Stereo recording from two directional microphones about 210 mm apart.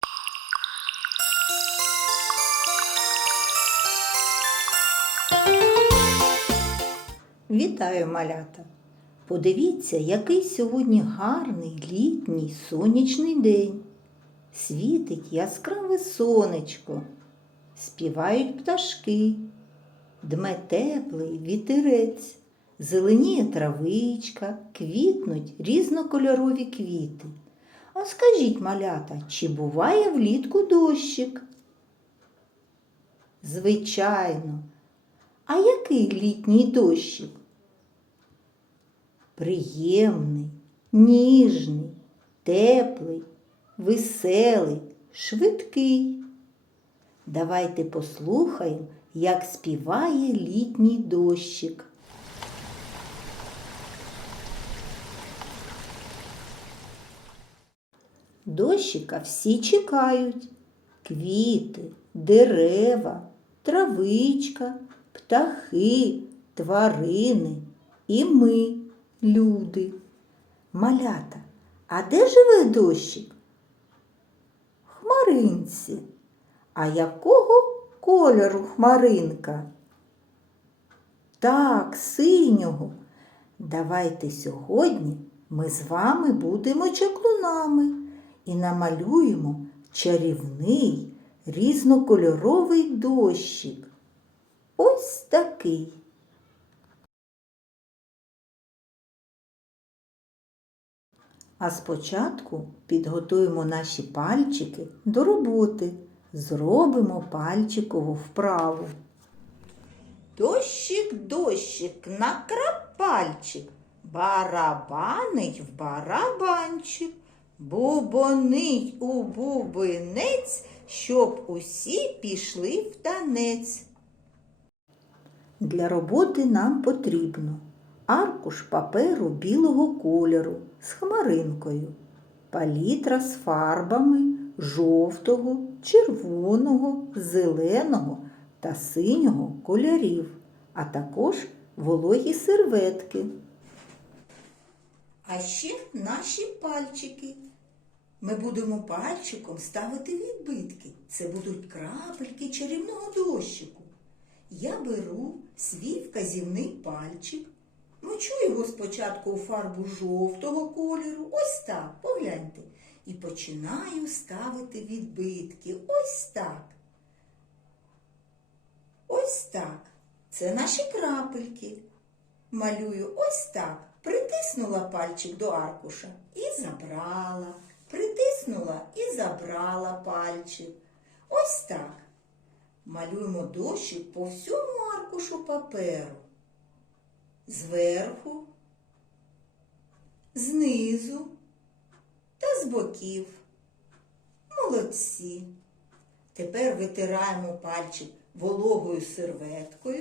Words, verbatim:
Вітаю, малята! Подивіться, який сьогодні гарний літній сонячний день. Світить яскраве сонечко, співають пташки, дме теплий вітерець, зеленіє травичка, квітнуть різнокольорові квіти. А скажіть, малята, чи буває влітку дощик? Звичайно. А який літній дощик? Приємний, ніжний, теплий, веселий, швидкий. Давайте послухаємо, як співає літній дощик. Дощика всі чекають. Квіти, дерева, травичка, птахи, тварини і ми, люди. Малята, а де живе дощик? В хмаринці. А якого кольору хмаринка? Так, синього. Давайте сьогодні ми з вами будемо чаклунами і намалюємо чарівний різнокольоровий дощик. Ось такий. А спочатку підготуємо наші пальчики до роботи. Зробимо пальчикову вправу. Дощик, дощик, накрап пальчик, барабанить в барабанчик, бубонить у бубенець, щоб усі пішли в танець. Для роботи нам потрібно аркуш паперу білого кольору з хмаринкою, палітра з фарбами жовтого, червоного, зеленого та синього кольорів, а також вологі серветки. А ще наші пальчики. Ми будемо пальчиком ставити відбитки. Це будуть крапельки чарівного дощику. Я беру свій вказівний пальчик, мочу його спочатку у фарбу жовтого кольору, ось так, погляньте, і починаю ставити відбитки, ось так. Ось так. Це наші крапельки. Малюю ось так. Притиснула пальчик до аркуша і забрала. Притиснула і забрала пальчик. Ось так. Малюємо дощик по всьому аркушу паперу. Зверху, знизу та з боків. Молодці. Тепер витираємо пальчик вологою серветкою.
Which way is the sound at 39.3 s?
5° right (ahead or behind).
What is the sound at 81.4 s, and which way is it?
Speech, 15° left (ahead or behind).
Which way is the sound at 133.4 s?
15° left (ahead or behind).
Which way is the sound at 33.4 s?
5° right (ahead or behind).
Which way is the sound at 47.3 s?
5° right (ahead or behind).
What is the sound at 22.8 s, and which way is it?
A woman's voice, 5° right (ahead or behind).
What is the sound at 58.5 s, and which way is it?
A woman's voice, 20° left (ahead or behind).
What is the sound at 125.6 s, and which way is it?
A woman's voice, 15° left (ahead or behind).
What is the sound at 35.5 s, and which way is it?
A woman's voice, 5° right (ahead or behind).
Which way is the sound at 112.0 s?
5° left (ahead or behind).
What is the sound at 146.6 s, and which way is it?
A child's voice, 45° right (ahead or behind).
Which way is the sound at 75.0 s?
15° left (ahead or behind).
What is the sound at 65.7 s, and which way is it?
A child's voice, 10° right (ahead or behind).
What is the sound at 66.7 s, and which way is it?
Speech, 15° left (ahead or behind).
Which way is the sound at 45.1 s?
5° right (ahead or behind).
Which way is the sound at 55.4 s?
Centre (ahead or behind).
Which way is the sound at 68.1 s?
15° left (ahead or behind).